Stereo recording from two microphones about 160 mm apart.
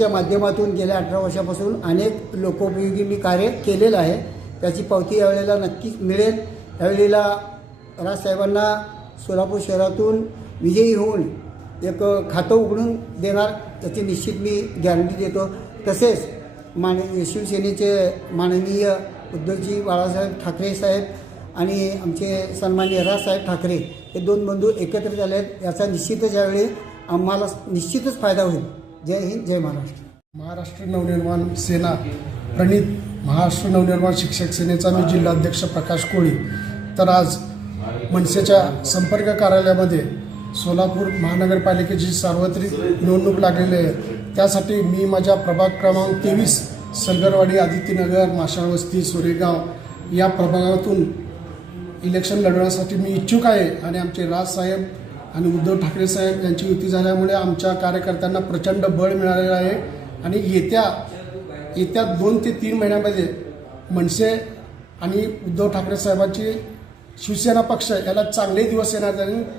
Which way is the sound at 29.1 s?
20° left (ahead or behind).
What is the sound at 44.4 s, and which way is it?
A man's voice, centre (ahead or behind).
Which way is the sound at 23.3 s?
15° left (ahead or behind).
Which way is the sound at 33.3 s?
Centre (ahead or behind).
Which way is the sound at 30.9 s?
Centre (ahead or behind).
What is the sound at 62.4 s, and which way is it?
A man's voice, centre (ahead or behind).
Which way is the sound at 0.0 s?
15° left (ahead or behind).